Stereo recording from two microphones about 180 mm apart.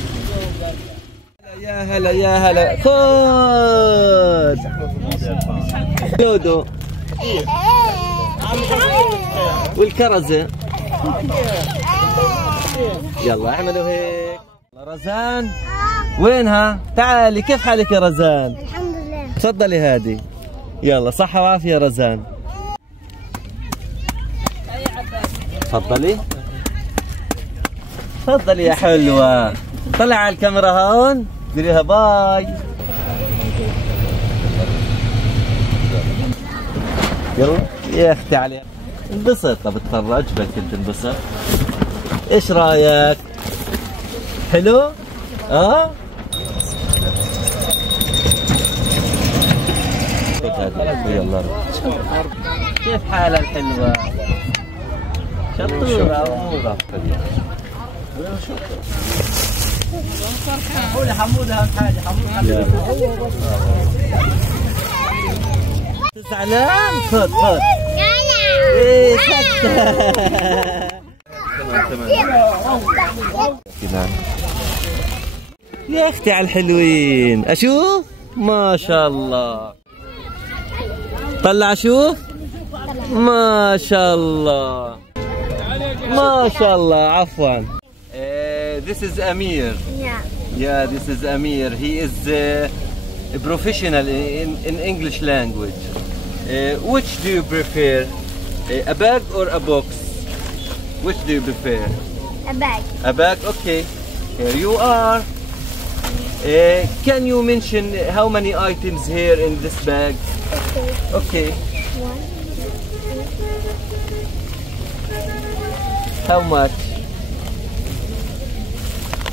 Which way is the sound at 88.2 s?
5° left (ahead or behind).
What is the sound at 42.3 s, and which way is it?
Speech, 25° left (ahead or behind).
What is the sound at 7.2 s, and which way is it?
Baby cry, 35° left (ahead or behind).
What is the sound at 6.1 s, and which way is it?
Speech, 45° left (ahead or behind).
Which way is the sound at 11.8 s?
40° left (ahead or behind).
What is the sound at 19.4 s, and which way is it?
Speech, 55° right (ahead or behind).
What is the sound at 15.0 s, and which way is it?
Speech, 20° right (ahead or behind).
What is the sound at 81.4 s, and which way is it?
Speech, 35° right (ahead or behind).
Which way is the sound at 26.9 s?
10° right (ahead or behind).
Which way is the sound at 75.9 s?
40° right (ahead or behind).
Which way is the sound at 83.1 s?
25° right (ahead or behind).